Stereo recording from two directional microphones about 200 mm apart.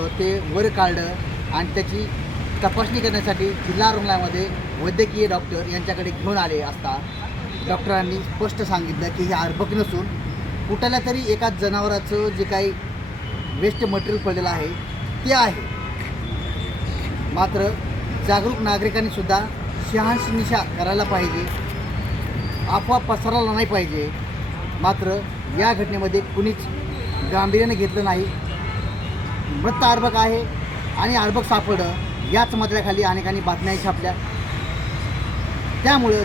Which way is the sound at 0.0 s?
10° right (ahead or behind).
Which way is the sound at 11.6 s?
25° right (ahead or behind).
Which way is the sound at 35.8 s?
10° right (ahead or behind).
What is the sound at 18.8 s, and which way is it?
Speech, 5° right (ahead or behind).